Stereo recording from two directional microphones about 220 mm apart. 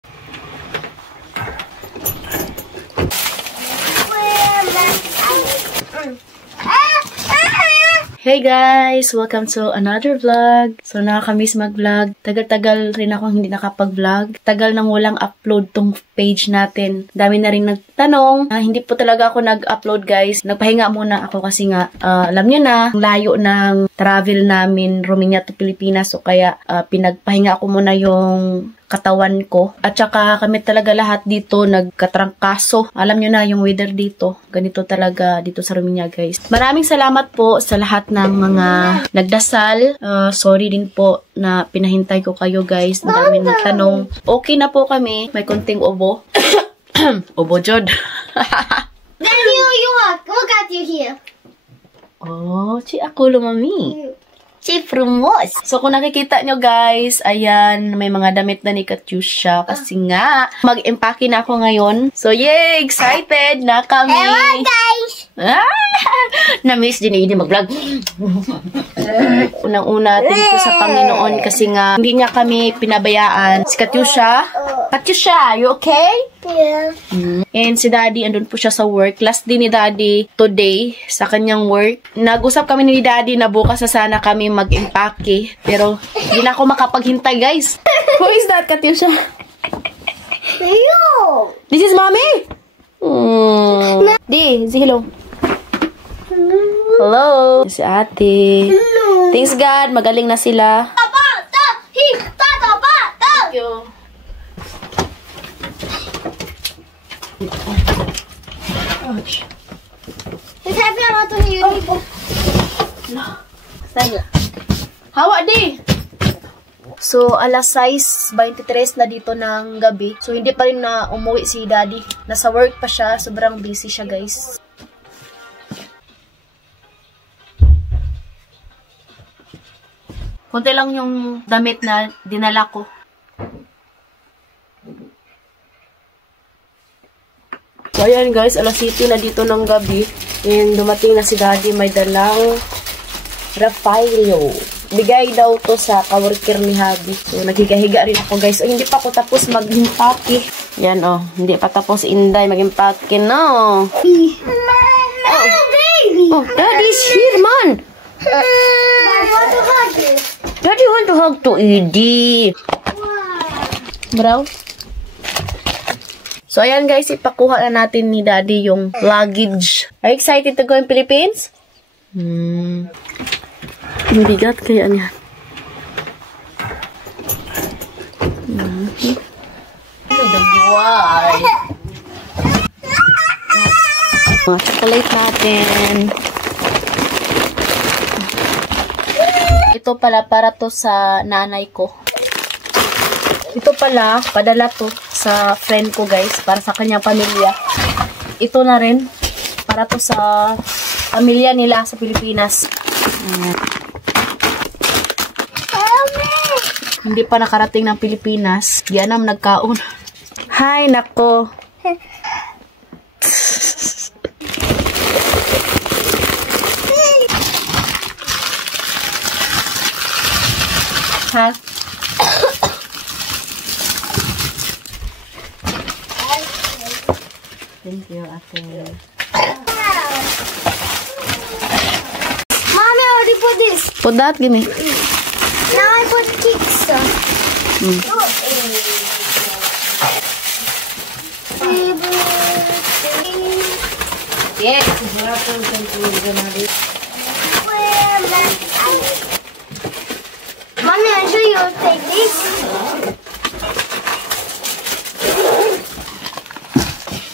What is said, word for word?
Hey guys! Welcome to another vlog. So, nakakamiss mag-vlog. Tagal-tagal rin ako hindi nakapag-vlog. Tagal nang walang upload tong page natin. Dami na rin nagtanong. Uh, hindi po talaga ako nag-upload guys. Nagpahinga muna ako kasi nga, uh, alam nyo na, layo ng travel namin, Romania to Pilipinas. So, kaya uh, pinagpahinga ako muna yung katawan ko. At saka kami talaga lahat dito nagkatrangkaso. Alam nyo na yung weather dito. Ganito talaga dito sa Romania guys. Maraming salamat po sa lahat ng mga nagdasal. Uh, sorry din po na pinahintay ko kayo guys. Ang dami nagtanong. Okay na po kami. May konting ubo. Ubo jod. Then you, you look. Look at you here. Oh, si ako lumami. Chifrumos. So, kung nakikita nyo guys, ayan, may mga damit na ni Katyusha. Kasi nga, mag-empake na ako ngayon. So, yay! Excited na kami. Hello guys! Ah! Na-miss din hindi mag-vlog. Unang-una, thank you sa Panginoon kasi nga, hindi niya kami pinabayaan. Si Katyusha, Katyusha, you okay? Yeah. Mm. And si Daddy, andun po siya sa work. Last day ni Daddy today sa kanyang work. Nag-usap kami ni Daddy na bukas na sana kami mag-empake. Pero, hindi na ako makapaghintay, guys. Who is that, Katyusha? Hello. This is Mommy? Mm. Di, say hello. Hello. Si Ate. Hello. Thanks God, magaling na sila. Thank you. Ouch. It's heavy on to you. Oh. No. Saya. Hawa di. So, alas sais twenty-tres na dito ng gabi. So, hindi pa rin na umuwi si Daddy. Nasa work pa siya. Sobrang busy siya, guys. Kunti lang yung damit na dinala ko. So, ayan guys, alas siyete na dito ng gabi. And dumating na si Daddy, may dalang Rafaelio. Bigay daw to sa kaworker ni Habi. So, naghiga-higa rin ako guys. O, hindi pa ako tapos mag-impake. Yan o, oh, hindi pa tapos Inday mag-impake, no? Mama, oh. Baby! Oh, Daddy's here, man! I want to hug you. Daddy want to hug to Edie. Wow. Bro? So, ayan guys, ipakuha na natin ni Daddy yung luggage. Are you excited to go in Philippines? Hmm. Ang bigat kaya niya. Hmm. Wow. Mga chocolate natin. Ito pala para to sa nanay ko. Ito pala, padala to sa friend ko guys, para sa kanyang pamilya. Ito na rin, para to sa pamilya nila sa Pilipinas. Hmm. Hindi pa nakarating ng Pilipinas. Di anam nagkaon. Hi, nako. Ha? Thank you, Ate. Mommy already put this. Put that, give me. Now I put kicks. Mm. Yes. Mommy, I'm sure you'll take this.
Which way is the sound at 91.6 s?
20° left (ahead or behind).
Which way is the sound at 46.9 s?
Centre (ahead or behind).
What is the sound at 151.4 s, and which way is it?
Speech, 10° left (ahead or behind).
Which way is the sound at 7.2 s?
Centre (ahead or behind).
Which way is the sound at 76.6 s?
10° right (ahead or behind).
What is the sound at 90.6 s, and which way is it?
A child's voice, 15° right (ahead or behind).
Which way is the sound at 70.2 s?
15° right (ahead or behind).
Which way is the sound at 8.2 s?
5° left (ahead or behind).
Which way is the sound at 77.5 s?
5° left (ahead or behind).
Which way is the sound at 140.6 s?
10° left (ahead or behind).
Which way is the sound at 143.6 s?
15° left (ahead or behind).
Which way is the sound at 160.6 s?
15° left (ahead or behind).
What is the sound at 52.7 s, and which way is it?
Speech, centre (ahead or behind).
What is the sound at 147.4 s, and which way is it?
Speech, 10° left (ahead or behind).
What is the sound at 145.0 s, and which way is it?
Speech, 10° left (ahead or behind).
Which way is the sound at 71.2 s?
5° left (ahead or behind).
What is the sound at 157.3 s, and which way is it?
Speech, 10° left (ahead or behind).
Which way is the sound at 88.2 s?
20° left (ahead or behind).